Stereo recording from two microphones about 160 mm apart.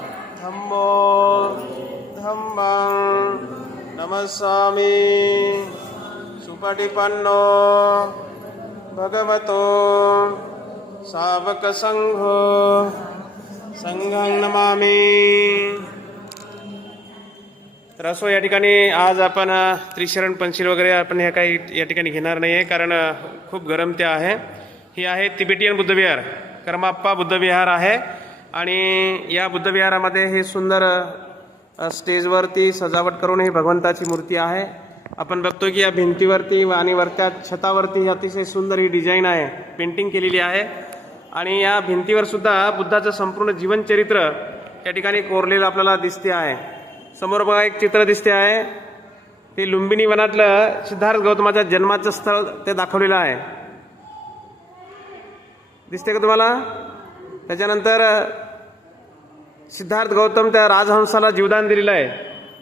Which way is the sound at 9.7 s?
20° left (ahead or behind).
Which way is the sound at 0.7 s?
30° left (ahead or behind).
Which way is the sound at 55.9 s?
15° left (ahead or behind).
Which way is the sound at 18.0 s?
10° left (ahead or behind).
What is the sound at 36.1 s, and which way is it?
A man's voice, 25° left (ahead or behind).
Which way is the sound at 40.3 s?
Centre (ahead or behind).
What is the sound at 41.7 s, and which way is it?
A man's voice, 10° left (ahead or behind).